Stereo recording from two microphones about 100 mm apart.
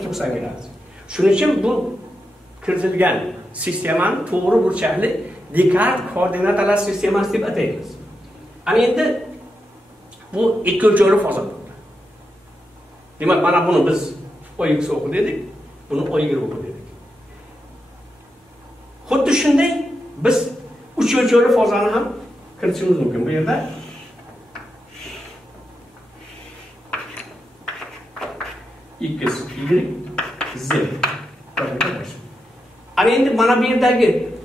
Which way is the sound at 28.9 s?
5° left (ahead or behind).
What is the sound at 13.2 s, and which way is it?
A man's voice, 15° right (ahead or behind).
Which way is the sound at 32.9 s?
Centre (ahead or behind).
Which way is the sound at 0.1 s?
5° right (ahead or behind).